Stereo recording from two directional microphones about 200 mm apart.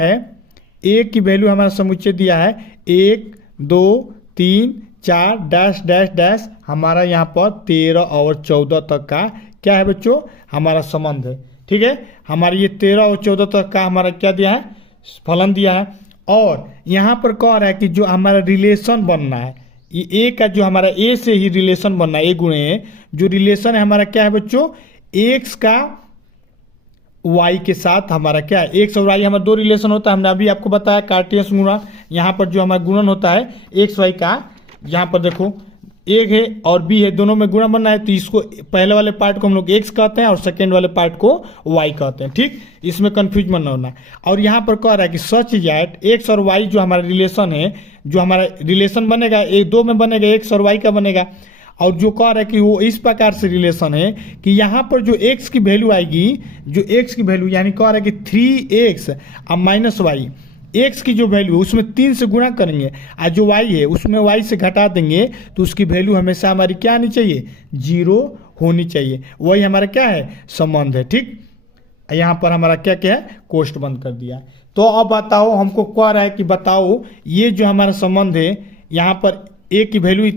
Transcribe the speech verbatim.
है, एक की वैल्यू हमारा समुच्चय दिया है एक दो तीन चार डैश डैश डैश, हमारा यहाँ पर तेरह और चौदह तक का क्या है बच्चों, हमारा संबंध है। ठीक है, हमारे ये तेरह और चौदह तक का हमारा क्या दिया है, फलन दिया है। और यहाँ पर कह रहा है कि जो हमारा रिलेशन बनना है, ये ए का जो हमारा ए से ही रिलेशन बनना है, ए गुणे जो रिलेशन है हमारा क्या है बच्चों, एक्स का वाई के साथ हमारा क्या है, एक्स और वाई हमारा दो रिलेशन होता है, हमने अभी आपको बताया कार्टेशियन गुणन। यहाँ पर जो हमारा गुणन होता है एक्स वाई का, यहाँ पर देखो एक है और बी है, दोनों में गुणा बनना है, तो इसको पहले वाले पार्ट को हम लोग एक्स कहते हैं और सेकेंड वाले पार्ट को वाई कहते हैं। ठीक, इसमें कंफ्यूज मत होना। और यहाँ पर कह रहा है कि सच दैट एक्स और वाई जो हमारा रिलेशन है, जो हमारा रिलेशन बनेगा एक दो में बनेगा, एक्स और वाई का बनेगा। और जो कह रहा है कि वो इस प्रकार से रिलेशन है कि यहाँ पर जो एक्स की वैल्यू आएगी, जो एक्स की वैल्यू यानी कह रहा है कि थ्री एक्स और माइनस वाई, एक्स की जो वैल्यू उसमें तीन से गुणा करेंगे और जो वाई है उसमें वाई से घटा देंगे, तो उसकी वैल्यू हमेशा हमारी क्या आनी चाहिए, जीरो होनी चाहिए। वही हमारा क्या है, संबंध है। ठीक, यहाँ पर हमारा क्या क्या है, कोष्ठ बंद कर दिया। तो अब बताओ, हमको कह रहा है कि बताओ ये जो हमारा संबंध है, यहाँ पर ए की वैल्यू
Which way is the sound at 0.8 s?
45° left (ahead or behind).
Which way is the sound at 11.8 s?
40° left (ahead or behind).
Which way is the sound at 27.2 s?
45° left (ahead or behind).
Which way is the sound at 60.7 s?
40° left (ahead or behind).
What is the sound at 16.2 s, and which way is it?
Speech, 45° left (ahead or behind).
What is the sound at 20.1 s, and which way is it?
A man's voice, 35° left (ahead or behind).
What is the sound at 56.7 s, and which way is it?
A man's voice, 55° left (ahead or behind).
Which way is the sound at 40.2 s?
40° left (ahead or behind).